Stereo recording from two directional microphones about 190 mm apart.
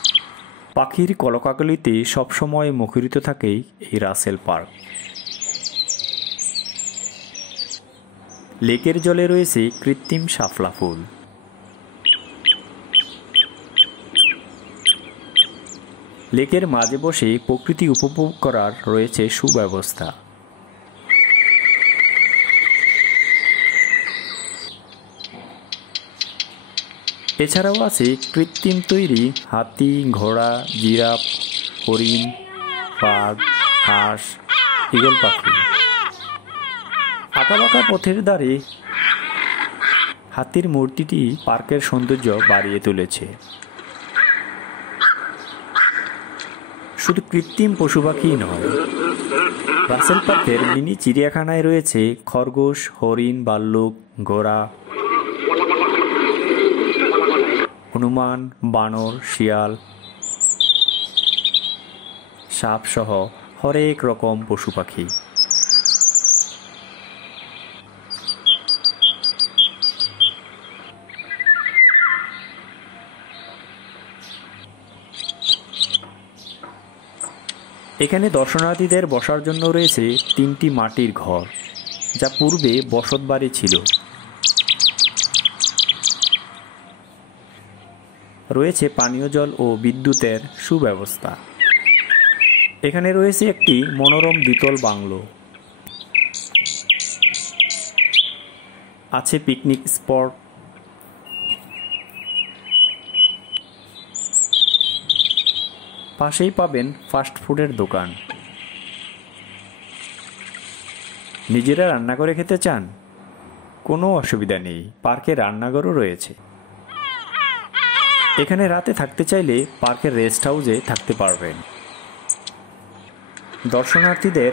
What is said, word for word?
পাখির কলকাকলিতে সবসময় মুখরিত থাকে এই রাসেল পার্ক। লেকের জলে রয়েছে কৃত্রিম শাপলা ফুল। লেকের মাঝে বসে প্রকৃতি উপভোগ করার রয়েছে সুব্যবস্থা। এছাড়াও আছে কৃত্রিম তৈরি হাতি, ঘোড়া, জিরাফ, হরিণ, বাঘ, হাঁস, ঈগল পাখি। আঁকাবাঁকা পথের ধারে হাতির মূর্তিটি পার্কের সৌন্দর্য বাড়িয়ে তুলেছে। শুধু কৃত্রিম পশু পাখি নয়, রাসেল পার্কের মিনি চিড়িয়াখানায় রয়েছে খরগোশ, হরিণ, ভাল্লুক, ঘোড়া, হনুমান, বানর, শিয়াল, সাপ সহ হরেক রকম পশু পাখি। এখানে দর্শনার্থীদের বসার জন্য রয়েছে তিনটি মাটির ঘর, যা পূর্বে বসতবাড়ি ছিল। রয়েছে পানীয় জল ও বিদ্যুতের সুব্যবস্থা। এখানে রয়েছে একটি মনোরম দ্বিতল বাংলো, আছে পিকনিক স্পট, পাশেই পাবেন ফাস্ট ফুডের দোকান। নিজেরা রান্না করে খেতে চান? কোনো অসুবিধা নেই, পার্কে রান্নাঘরও রয়েছে। এখানে রাতে থাকতে চাইলে পার্কের রেস্ট হাউসে থাকতে পারবেন। দর্শনার্থীদের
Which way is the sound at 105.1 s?
30° left (ahead or behind).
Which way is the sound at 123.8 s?
25° left (ahead or behind).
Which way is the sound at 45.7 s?
25° left (ahead or behind).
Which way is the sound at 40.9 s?
50° left (ahead or behind).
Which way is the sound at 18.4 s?
50° left (ahead or behind).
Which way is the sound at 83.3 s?
45° left (ahead or behind).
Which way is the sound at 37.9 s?
40° left (ahead or behind).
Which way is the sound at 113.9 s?
45° left (ahead or behind).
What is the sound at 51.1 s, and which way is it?
Speech, 45° left (ahead or behind).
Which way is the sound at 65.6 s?
25° left (ahead or behind).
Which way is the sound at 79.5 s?
25° left (ahead or behind).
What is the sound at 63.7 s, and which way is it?
Chirp, 50° left (ahead or behind).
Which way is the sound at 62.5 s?
45° left (ahead or behind).